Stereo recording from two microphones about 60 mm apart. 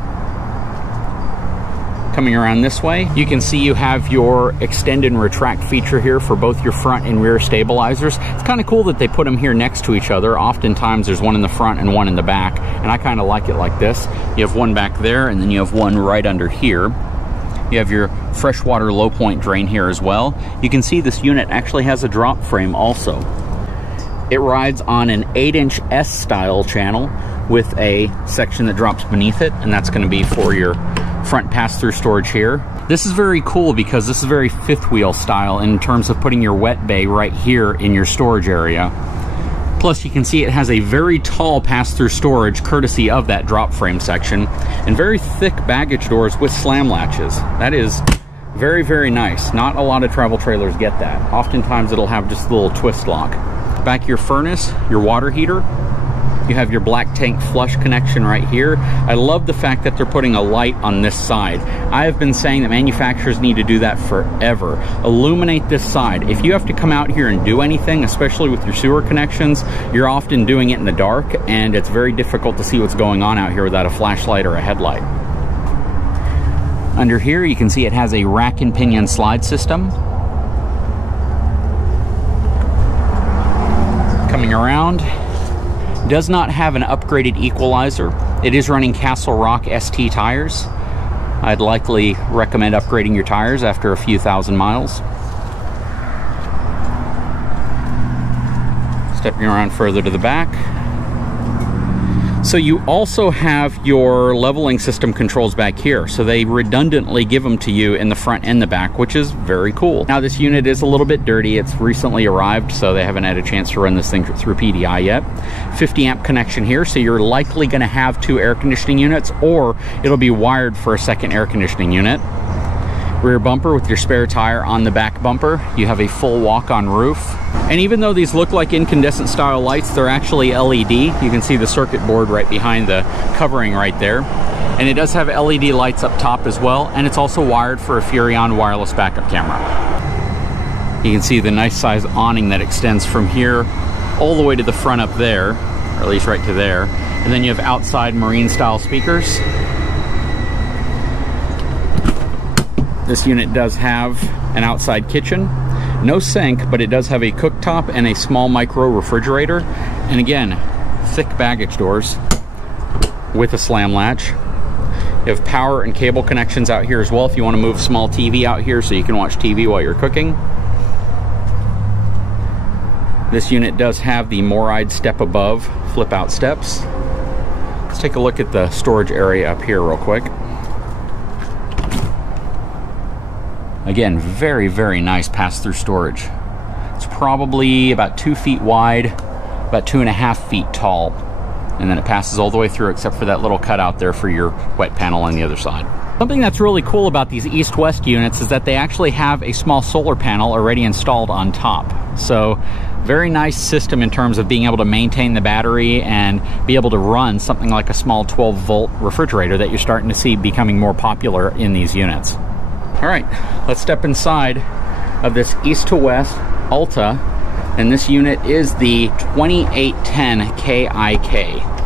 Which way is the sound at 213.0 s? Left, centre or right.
Centre.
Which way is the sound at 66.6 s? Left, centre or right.
Left.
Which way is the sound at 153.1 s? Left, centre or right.
Right.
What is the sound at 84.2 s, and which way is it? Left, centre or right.
Vehicle, centre.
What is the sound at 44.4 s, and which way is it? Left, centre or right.
Speech, centre.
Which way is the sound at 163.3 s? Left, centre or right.
Right.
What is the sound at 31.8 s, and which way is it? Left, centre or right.
Speech, left.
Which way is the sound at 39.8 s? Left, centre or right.
Centre.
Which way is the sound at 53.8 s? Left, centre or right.
Centre.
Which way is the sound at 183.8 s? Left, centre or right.
Centre.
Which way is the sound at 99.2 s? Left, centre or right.
Centre.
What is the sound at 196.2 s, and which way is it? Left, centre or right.
Speech, left.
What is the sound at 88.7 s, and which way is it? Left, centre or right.
Speech, centre.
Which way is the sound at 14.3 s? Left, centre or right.
Centre.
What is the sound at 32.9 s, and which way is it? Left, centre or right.
Speech, centre.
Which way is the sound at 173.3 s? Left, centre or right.
Right.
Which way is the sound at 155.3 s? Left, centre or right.
Centre.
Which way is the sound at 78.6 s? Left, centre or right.
Centre.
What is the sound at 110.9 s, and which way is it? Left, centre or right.
Speech, centre.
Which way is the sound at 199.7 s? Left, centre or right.
Centre.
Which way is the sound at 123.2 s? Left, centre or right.
Centre.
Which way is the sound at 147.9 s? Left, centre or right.
Right.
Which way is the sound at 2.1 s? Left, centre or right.
Centre.